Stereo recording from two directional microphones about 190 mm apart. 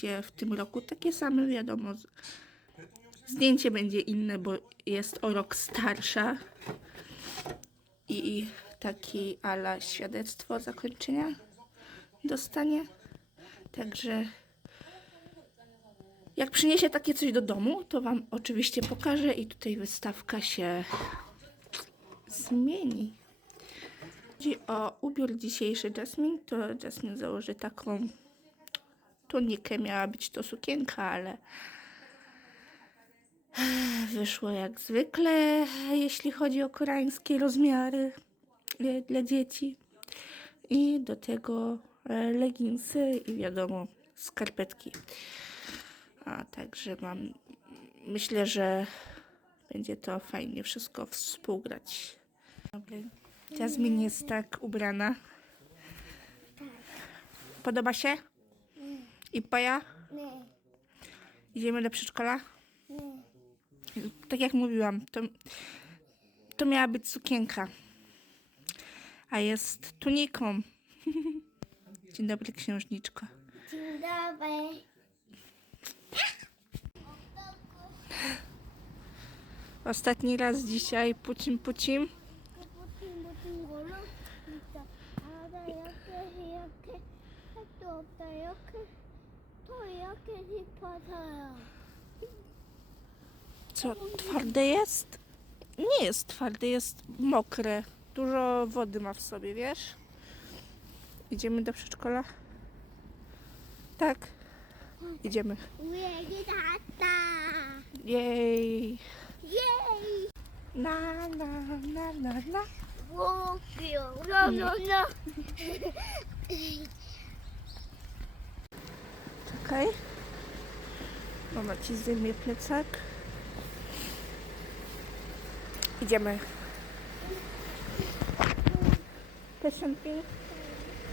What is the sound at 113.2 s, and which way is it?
A child's voice, 10° right (ahead or behind).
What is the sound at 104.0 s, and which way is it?
Speech, 10° right (ahead or behind).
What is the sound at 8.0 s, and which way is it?
Speech, centre (ahead or behind).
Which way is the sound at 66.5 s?
5° right (ahead or behind).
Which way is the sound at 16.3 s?
5° right (ahead or behind).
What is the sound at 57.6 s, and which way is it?
Speech, 5° right (ahead or behind).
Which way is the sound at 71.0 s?
5° right (ahead or behind).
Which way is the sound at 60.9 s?
5° right (ahead or behind).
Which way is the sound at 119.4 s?
15° right (ahead or behind).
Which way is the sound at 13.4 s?
5° right (ahead or behind).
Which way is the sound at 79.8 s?
10° right (ahead or behind).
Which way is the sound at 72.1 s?
5° right (ahead or behind).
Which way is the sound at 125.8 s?
10° right (ahead or behind).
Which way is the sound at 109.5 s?
55° right (ahead or behind).